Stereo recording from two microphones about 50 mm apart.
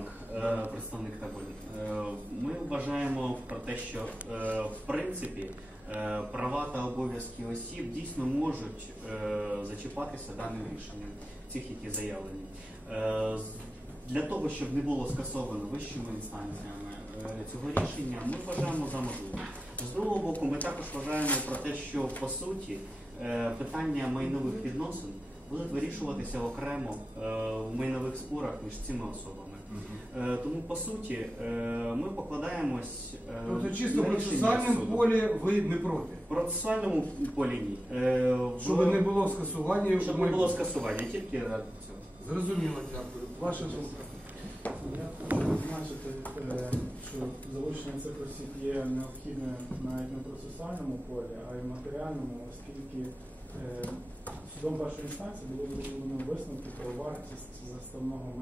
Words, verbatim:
Представник таборів. Ми вважаємо про те, що в принципі права та обов'язки осіб дійсно можуть зачіпатися даним рішенням, цих, які заявлені. Для того, щоб не було скасовано вищими інстанціями цього рішення, ми вважаємо за можливе. З другого боку, ми також вважаємо про те, що по суті питання майнових відносин будуть вирішуватися окремо в майнових спорах між цими особами. Uh-huh. Тому, по суті, ми покладаємось тобто, чисто в процесуальному полі ви не проти? В процесуальному полі ні. Щоб в... не було скасування? Щоб не було скасування, тільки ради цього. Зрозуміло, дякую. Ваша думка? Я хочу зазначити, що залучення цих осіб є необхідне навіть не в процесуальному полі, а й в матеріальному, оскільки судом першої інстанції було зроблено висновки про вартість заставного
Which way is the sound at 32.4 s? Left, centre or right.
Right.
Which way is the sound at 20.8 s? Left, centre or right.
Left.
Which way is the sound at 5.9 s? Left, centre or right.
Centre.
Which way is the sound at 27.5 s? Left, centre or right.
Centre.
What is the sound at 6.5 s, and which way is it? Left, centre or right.
Speech, right.